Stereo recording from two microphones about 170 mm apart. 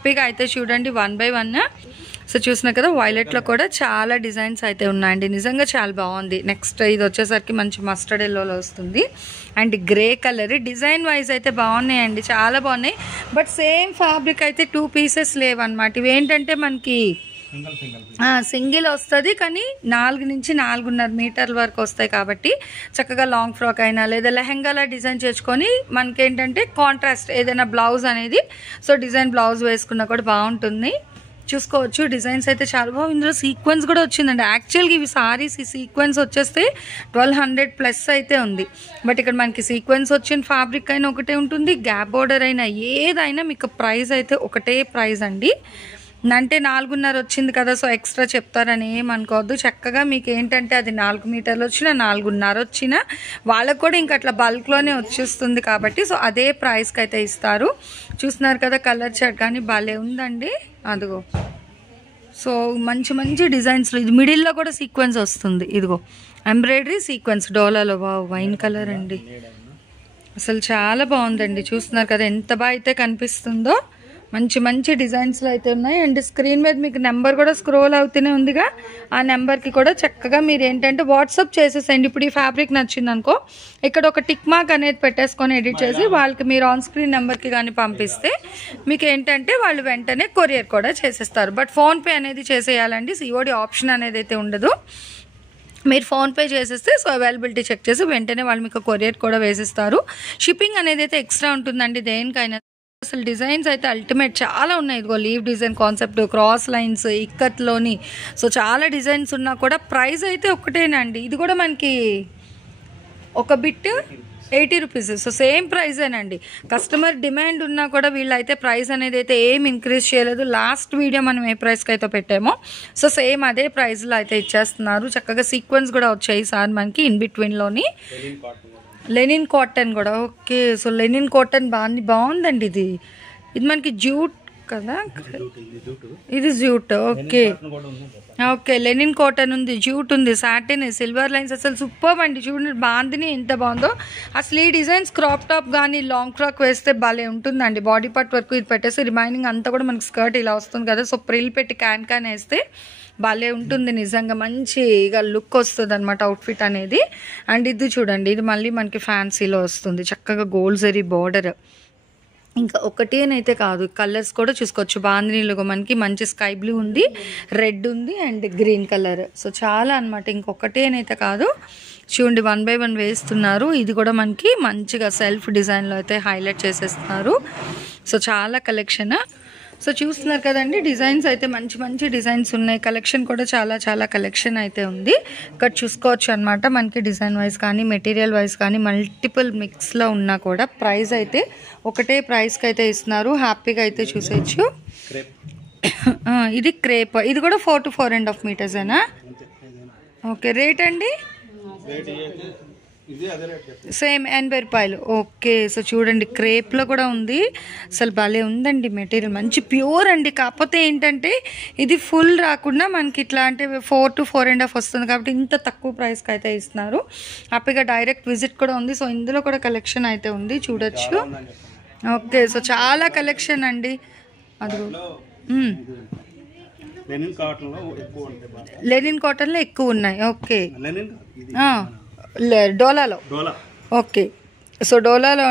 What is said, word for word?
హ్యాపీగా అయితే చూడండి వన్ బై వన్. సో చూసినా కదా వైలెట్లో కూడా చాలా డిజైన్స్ అయితే ఉన్నాయండి. నిజంగా చాలా బాగుంది. నెక్స్ట్ ఇది వచ్చేసరికి మంచి మస్టర్డ్ ఎల్లోలో వస్తుంది and grey colour. Design wise అయితే బాగున్నాయండి, చాలా బాగున్నాయి. బట్ సేమ్ ఫ్యాబ్రిక్ అయితే టూ పీసెస్ లేవన్నమాట. ఇవి ఏంటంటే మనకి సింగిల్ వస్తుంది, కానీ నాలుగు నుంచి నాలుగున్నర మీటర్ల వరకు వస్తాయి కాబట్టి చక్కగా లాంగ్ ఫ్రాక్ అయినా లేదా లెహెంగాలా డిజైన్ చేసుకొని మనకేంటంటే కాంట్రాస్ట్ ఏదైనా బ్లౌజ్ అనేది సో డిజైన్ బ్లౌజ్ వేసుకున్నా కూడా బాగుంటుంది. చూసుకోవచ్చు డిజైన్స్ అయితే చాలా బాగుంది. ఇందులో సీక్వెన్స్ కూడా వచ్చిందండి. యాక్చువల్గా ఇవి సారీస్ ఈ సీక్వెన్స్ వచ్చేస్తే ట్వెల్వ్ హండ్రెడ్ ప్లస్ అయితే ఉంది. బట్ ఇక్కడ మనకి సీక్వెన్స్ వచ్చిన ఫ్యాబ్రిక్ అయినా ఒకటే ఉంటుంది, గ్యాప్ బోర్డర్ అయినా ఏదైనా మీకు ప్రైస్ అయితే ఒకటే ప్రైస్ అండి. అంటే నాలుగున్నర వచ్చింది కదా సో ఎక్స్ట్రా చెప్తారని ఏమనుకోవద్దు. చక్కగా మీకు ఏంటంటే అది నాలుగు మీటర్లు వచ్చినా నాలుగున్నర వచ్చినా వాళ్ళకు కూడా ఇంకా అట్లా బల్క్లోనే వచ్చేస్తుంది కాబట్టి సో అదే ప్రైస్కి అయితే ఇస్తారు. చూస్తున్నారు కదా కలర్ చార్ట్ కానీ భలే ఉందండి. అదిగో సో మంచి మంచి డిజైన్స్లో ఇది మిడిల్లో కూడా సీక్వెన్స్ వస్తుంది. ఇదిగో embroidery sequence డోలాలో wow wine colour అండి. అసలు చాలా బాగుందండి. చూస్తున్నారు కదా ఎంత బాగా అయితే కనిపిస్తుందో. మంచి మంచి డిజైన్స్లో అయితే ఉన్నాయి. అండ్ స్క్రీన్ మీద మీకు నెంబర్ కూడా స్క్రోల్ అవుతూనే ఉందిగా, ఆ నెంబర్కి కూడా చక్కగా మీరు ఏంటంటే వాట్సాప్ చేసేసేయండి. ఇప్పుడు ఈ ఫ్యాబ్రిక్ నచ్చింది అనుకో ఇక్కడ ఒక టిక్ మార్క్ అనేది పెట్టేసుకొని ఎడిట్ చేసి వాళ్ళకి మీరు ఆన్ స్క్రీన్ నెంబర్కి కానీ పంపిస్తే మీకు ఏంటంటే వాళ్ళు వెంటనే కొరియర్ కూడా చేసేస్తారు. బట్ ఫోన్పే అనేది చేసేయాలండి, సిఓడి ఆప్షన్ అనేది అయితే ఉండదు. మీరు ఫోన్పే చేసేస్తే సో అవైలబిలిటీ చెక్ చేసి వెంటనే వాళ్ళు మీకు కొరియర్ కూడా వేసిస్తారు. షిప్పింగ్ అనేది అయితే ఎక్స్ట్రా ఉంటుందండి దేనికైనా. అసలు డిజైన్స్ అయితే అల్టిమేట్ చాలా ఉన్నాయి. ఇదిగో leave design concept, cross lines, ఇక్కత్లోని so చాలా డిజైన్స్ ఉన్నా కూడా ప్రైస్ అయితే ఒక్కటేనండి. ఇది కూడా మనకి ఒక bit eighty rupees so same ప్రైజేనండి. Customer demand ఉన్నా కూడా వీళ్ళైతే ప్రైస్ అనేది అయితే ఏం ఇంక్రీజ్ చేయలేదు. లాస్ట్ వీడియో మనం ఏ ప్రైస్కి అయితే పెట్టామో సో సేమ్ అదే ప్రైస్లో అయితే ఇచ్చేస్తున్నారు. చక్కగా సీక్వెన్స్ కూడా వచ్చాయి సార్ మనకి ఇన్ బిట్వీన్లోని. లెనిన్ కాటన్ కూడా ఓకే. సో లెనిన్ కాటన్ బాగుంది బాగుందండి. ఇది ఇది మనకి జూట్ కదా, ఇది jute okay okay. Linen cotton ఉంది, జూట్ ఉంది, సాటిన్, సిల్వర్ లైన్స్ అసలు సూపర్ అండి. చూడండి బాందిని ఎంత బాగుందో. అసలు ఈ డిజైన్స్ క్రాప్ టాప్ కానీ లాంగ్ ఫ్రాక్ వేస్తే భలే ఉంటుందండి. బాడీ పార్ట్ వరకు ఇది పెట్టేసి రిమైనింగ్ అంతా కూడా మనకి స్కర్ట్ ఇలా వస్తుంది కదా సో ప్రిల్ పెట్టి క్యాన్ క్యాన్ వేస్తే భలే ఉంటుంది. నిజంగా మంచిగా లుక్ వస్తుంది అనమాట అవుట్ఫిట్ అనేది. అండ్ ఇది చూడండి ఇది మళ్ళీ మనకి ఫ్యాన్సీలో వస్తుంది. చక్కగా గోల్డ్ జరీ బార్డర్. ఇంకా ఒకటేనైతే కాదు కలర్స్ కూడా చూసుకోవచ్చు. బాందినీలో మనకి మంచి స్కై బ్లూ ఉంది, రెడ్ ఉంది అండ్ గ్రీన్ కలర్. సో చాలా అనమాట. ఇంకొకటేనైతే కాదు చూడండి వన్ బై వన్ వేస్తున్నారు. ఇది కూడా మనకి మంచిగా సెల్ఫ్ డిజైన్లో అయితే హైలైట్ చేసేస్తున్నారు. సో చాలా కలెక్షన్. సో చూస్తున్నారు కదండి డిజైన్స్ అయితే మంచి మంచి డిజైన్స్ ఉన్నాయి. కలెక్షన్ కూడా చాలా చాలా కలెక్షన్ అయితే ఉంది. ఇక్కడ చూసుకోవచ్చు అనమాట. మనకి డిజైన్ వైజ్ కానీ మెటీరియల్ వైజ్ కానీ మల్టిపుల్ మిక్స్లో ఉన్నా కూడా ప్రైస్ అయితే ఒకటే ప్రైస్కి అయితే ఇస్తున్నారు. హ్యాపీగా అయితే చూసేయచ్చు. ఇది క్రేప్, ఇది కూడా four to four and half మీటర్సేనా okay. Rate అండి సేమ్ ఎనభై రూపాయలు ఓకే. సో చూడండి క్రేప్లో కూడా ఉంది. అసలు భలే ఉందండి మెటీరియల్, మంచి ప్యూర్ అండి. కాకపోతే ఏంటంటే ఇది ఫుల్ రాకుండా మనకి ఇట్లా అంటే four to four and half వస్తుంది కాబట్టి ఇంత తక్కువ ప్రైస్కి అయితే ఇస్తున్నారు. హ్యాపీగా డైరెక్ట్ విజిట్ కూడా ఉంది. సో ఇందులో కూడా కలెక్షన్ అయితే ఉంది చూడొచ్చు ఓకే. సో చాలా కలెక్షన్ అండి. అది లెనిన్ కాటన్లో ఎక్కువ ఉన్నాయి ఓకే. డోలాలో ఓకే. సో డోలాలో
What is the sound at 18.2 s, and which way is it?
A woman's voice, 10° left (ahead or behind).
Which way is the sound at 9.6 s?
5° left (ahead or behind).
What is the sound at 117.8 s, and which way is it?
Speech, 5° right (ahead or behind).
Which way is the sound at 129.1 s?
5° right (ahead or behind).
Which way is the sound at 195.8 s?
Centre (ahead or behind).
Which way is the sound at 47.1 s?
Centre (ahead or behind).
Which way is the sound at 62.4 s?
10° left (ahead or behind).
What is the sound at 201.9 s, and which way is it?
A man's voice, 35° left (ahead or behind).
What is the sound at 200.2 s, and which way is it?
A woman's voice, 5° left (ahead or behind).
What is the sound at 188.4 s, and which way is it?
A woman's voice, 5° left (ahead or behind).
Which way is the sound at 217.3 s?
Centre (ahead or behind).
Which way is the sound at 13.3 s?
15° right (ahead or behind).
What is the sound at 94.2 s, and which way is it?
Speech, 10° left (ahead or behind).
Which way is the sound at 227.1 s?
25° left (ahead or behind).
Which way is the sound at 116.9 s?
25° right (ahead or behind).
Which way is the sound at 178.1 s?
Centre (ahead or behind).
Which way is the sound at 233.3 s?
5° right (ahead or behind).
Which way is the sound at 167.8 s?
25° right (ahead or behind).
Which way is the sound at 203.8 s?
5° left (ahead or behind).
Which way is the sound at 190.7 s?
15° left (ahead or behind).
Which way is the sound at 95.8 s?
5° left (ahead or behind).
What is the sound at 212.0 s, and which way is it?
A woman's voice, centre (ahead or behind).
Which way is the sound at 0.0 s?
5° left (ahead or behind).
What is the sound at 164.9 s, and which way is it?
A woman's voice, centre (ahead or behind).